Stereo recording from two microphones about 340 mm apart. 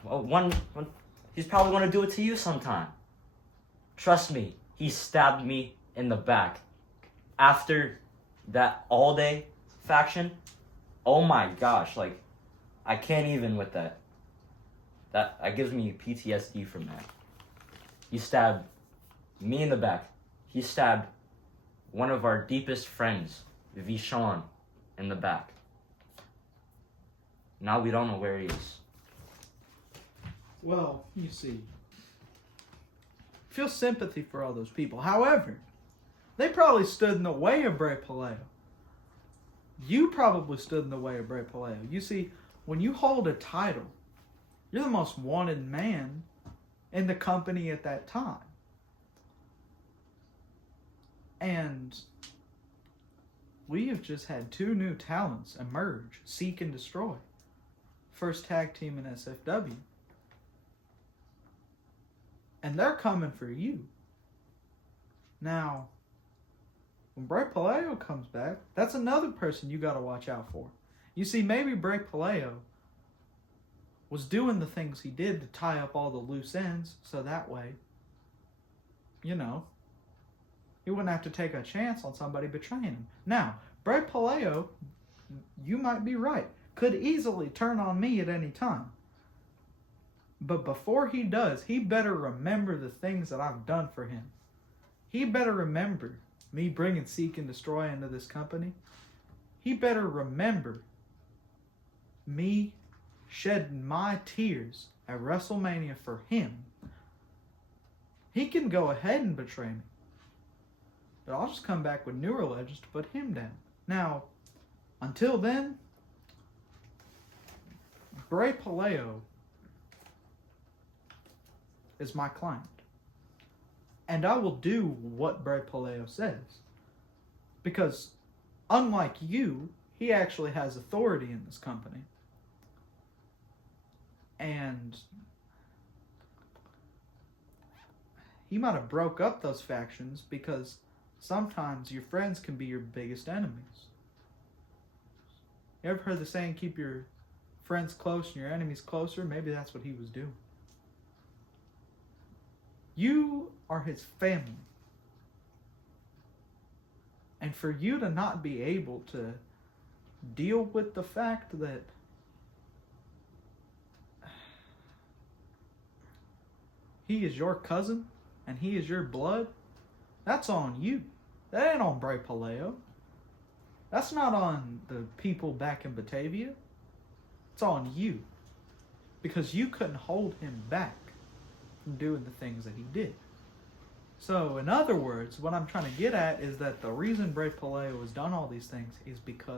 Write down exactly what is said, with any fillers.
Well, one, one, he's probably going to do it to you sometime. Trust me, he stabbed me in the back. After that all day faction, oh my gosh, like, I can't even with that. That, that gives me P T S D from that. He stabbed me in the back. He stabbed one of our deepest friends, Vishon, in the back. Now we don't know where he is. Well, you see, feel sympathy for all those people. However, they probably stood in the way of Bray Paleo. You probably stood in the way of Bray Paleo. You see, when you hold a title, you're the most wanted man in the company at that time. And we have just had two new talents emerge, Seek and Destroy. First tag team in S F W. And they're coming for you. Now, when Bray Paleo comes back, that's another person you got to watch out for. You see, maybe Bray Paleo was doing the things he did to tie up all the loose ends, so that way, you know, he wouldn't have to take a chance on somebody betraying him. Now, Bray Paleo, you might be right, could easily turn on me at any time. But before he does, he better remember the things that I've done for him. He better remember me bringing Seek and Destroy into this company. He better remember me shedding my tears at WrestleMania for him. He can go ahead and betray me. But I'll just come back with newer legends to put him down. Now, until then, Bray Paleo is my client. And I will do what Bray Paleo says. Because, unlike you, he actually has authority in this company. And he might have broke up those factions because sometimes your friends can be your biggest enemies. You ever heard the saying, keep your friends close and your enemies closer? Maybe that's what he was doing. You are his family. And for you to not be able to deal with the fact that he is your cousin and he is your blood, that's on you. That ain't on Bray Paleo. That's not on the people back in Batavia. It's on you. Because you couldn't hold him back from doing the things that he did. So, in other words, what I'm trying to get at is that the reason Bray Paleo has done all these things is because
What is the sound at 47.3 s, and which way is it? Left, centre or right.
Speech, centre.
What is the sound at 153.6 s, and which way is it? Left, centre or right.
Speech, centre.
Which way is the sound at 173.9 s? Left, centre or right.
Centre.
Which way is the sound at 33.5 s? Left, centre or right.
Centre.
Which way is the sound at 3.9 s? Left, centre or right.
Centre.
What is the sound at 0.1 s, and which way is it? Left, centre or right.
Speech, centre.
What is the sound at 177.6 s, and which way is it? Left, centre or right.
Speech, centre.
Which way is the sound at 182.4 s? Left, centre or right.
Centre.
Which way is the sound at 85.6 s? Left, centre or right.
Centre.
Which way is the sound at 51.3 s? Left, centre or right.
Centre.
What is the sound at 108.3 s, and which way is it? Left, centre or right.
Speech, centre.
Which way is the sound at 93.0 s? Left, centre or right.
Centre.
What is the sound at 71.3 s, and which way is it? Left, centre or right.
Speech, centre.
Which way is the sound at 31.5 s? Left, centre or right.
Left.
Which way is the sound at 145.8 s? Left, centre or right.
Centre.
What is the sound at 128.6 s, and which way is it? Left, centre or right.
Speech, centre.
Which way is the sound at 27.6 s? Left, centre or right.
Centre.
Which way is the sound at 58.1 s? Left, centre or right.
Centre.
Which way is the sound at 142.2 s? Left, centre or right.
Centre.